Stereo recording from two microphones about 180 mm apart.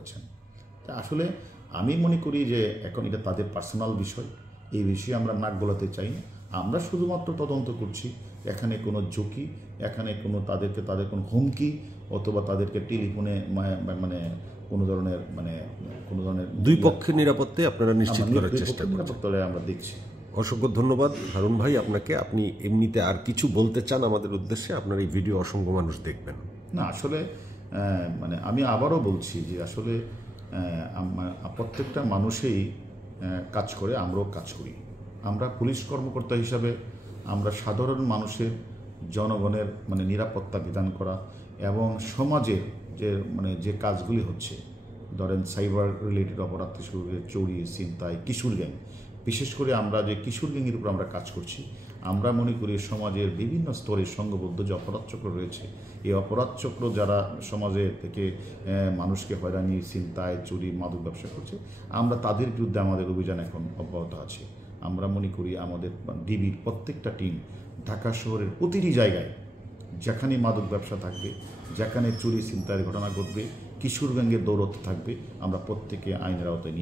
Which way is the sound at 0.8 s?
15° right (ahead or behind).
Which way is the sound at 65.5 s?
15° right (ahead or behind).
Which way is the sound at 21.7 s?
15° right (ahead or behind).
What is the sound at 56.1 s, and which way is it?
A man's voice, 15° right (ahead or behind).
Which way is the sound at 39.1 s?
15° right (ahead or behind).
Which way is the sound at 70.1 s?
15° right (ahead or behind).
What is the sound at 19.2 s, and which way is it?
Speech, 15° right (ahead or behind).